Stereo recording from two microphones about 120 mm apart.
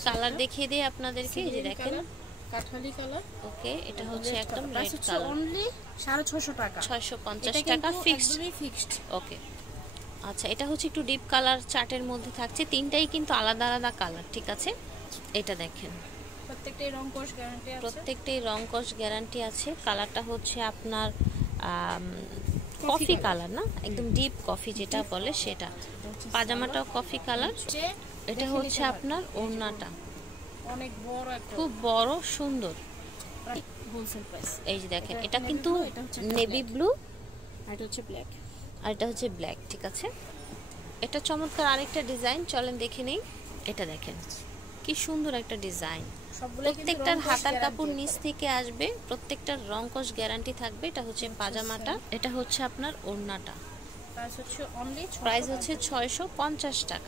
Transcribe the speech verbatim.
Colour দেখিয়ে দিই আপনাদেরকে, এই যে দেখেন কাঠালি কালার। ওকে, এটা হচ্ছে একদম রেড কালার, অনলি সাড়ে ছয়শো টাকা, ছয়শো পঞ্চাশ টাকা ফিক্সড ফিক্সড। ওকে, আচ্ছা এটা হচ্ছে একটু ডিপ কালার চার্টের মধ্যে থাকছে, তিনটাই কিন্তু আলাদা আলাদা কালার, ঠিক আছে। এটা দেখেন প্রত্যেকটাই রং কস গ্যারান্টি আছে, প্রত্যেকটাই রং কস গ্যারান্টি আছে। কালারটা হচ্ছে আপনার কফি কালার না, একদম ডিপ কফি যেটা বলে সেটা। পাজামাটাও কফি কালার। এটা হচ্ছে আপনার ওড়নাটা অনেক বড়, খুব বড় সুন্দর হোলসেল প্রাইস। এই যে দেখেন এটা কিন্তু নেভি ব্লু আর এটা হচ্ছে ব্ল্যাক, আর এটা হচ্ছে ব্ল্যাক, ঠিক আছে। এটা চমৎকার আরেকটা ডিজাইন, চলেন দেখে নেই। এটা দেখেন কি সুন্দর একটা ডিজাইন, প্রত্যেকটার হাতার কাপড় নিচ থেকে আসবে, প্রত্যেকটার রং কস গ্যারান্টি থাকবে। এটা হচ্ছে পাজামাটা, এটা হচ্ছে আপনার ওড়নাটা, প্রাইস হচ্ছে অনলি প্রাইস হচ্ছে ছয়শো পঞ্চাশ টাকা।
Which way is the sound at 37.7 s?
40° left (ahead or behind).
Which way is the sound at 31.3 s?
5° left (ahead or behind).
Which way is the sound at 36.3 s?
10° right (ahead or behind).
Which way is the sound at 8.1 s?
10° left (ahead or behind).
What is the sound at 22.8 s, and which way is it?
Speech, 10° left (ahead or behind).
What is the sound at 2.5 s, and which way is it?
A woman's voice, 45° left (ahead or behind).